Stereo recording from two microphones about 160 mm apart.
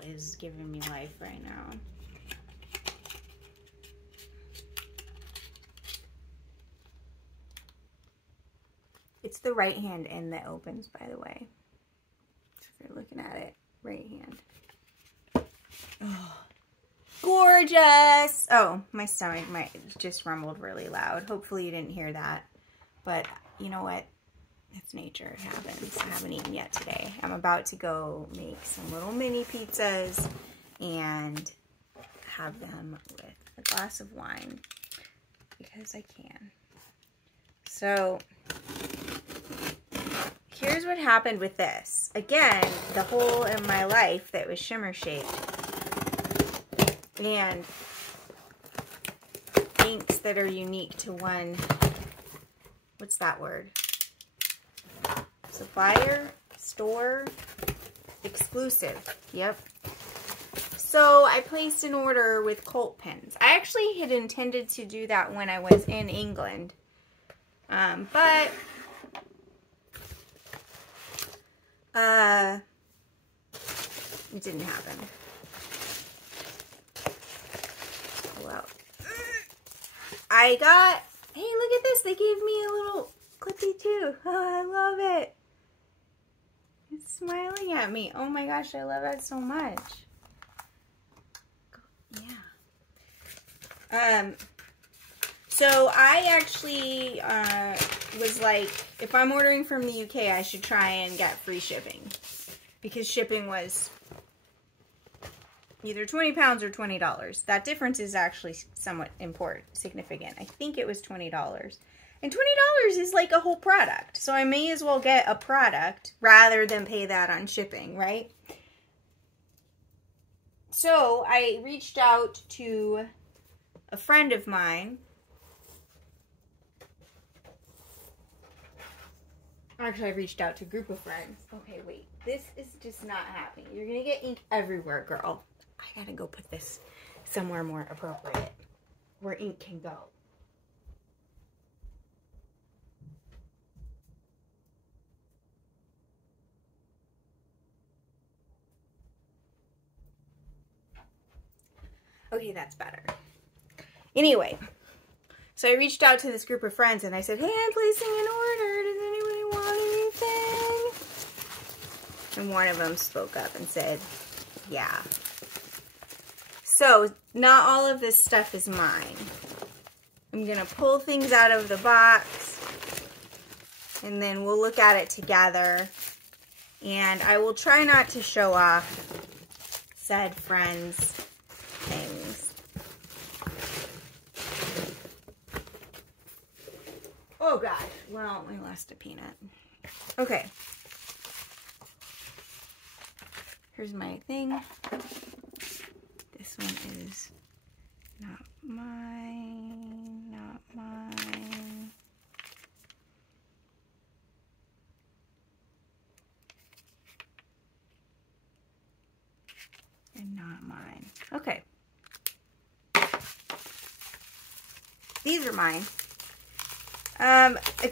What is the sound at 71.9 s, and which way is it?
A woman's voice, 20° left (ahead or behind).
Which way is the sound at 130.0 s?
55° left (ahead or behind).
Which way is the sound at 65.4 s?
10° right (ahead or behind).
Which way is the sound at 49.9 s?
30° left (ahead or behind).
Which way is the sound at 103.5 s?
5° left (ahead or behind).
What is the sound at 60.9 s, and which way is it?
A woman's voice, 20° left (ahead or behind).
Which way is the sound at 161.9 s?
25° left (ahead or behind).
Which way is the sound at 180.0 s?
35° left (ahead or behind).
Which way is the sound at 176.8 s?
45° left (ahead or behind).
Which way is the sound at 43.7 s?
15° left (ahead or behind).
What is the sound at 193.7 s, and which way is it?
Speech, 25° left (ahead or behind).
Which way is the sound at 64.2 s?
20° left (ahead or behind).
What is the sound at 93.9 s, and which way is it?
Speech, 35° left (ahead or behind).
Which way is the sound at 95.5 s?
40° left (ahead or behind).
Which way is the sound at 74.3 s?
15° left (ahead or behind).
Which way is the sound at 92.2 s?
20° left (ahead or behind).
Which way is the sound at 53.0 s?
25° left (ahead or behind).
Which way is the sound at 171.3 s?
15° left (ahead or behind).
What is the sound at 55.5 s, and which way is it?
A woman's voice, 30° left (ahead or behind).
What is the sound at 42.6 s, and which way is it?
Speech, 25° left (ahead or behind).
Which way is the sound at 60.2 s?
10° left (ahead or behind).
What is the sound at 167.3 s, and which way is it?
A woman's voice, 30° left (ahead or behind).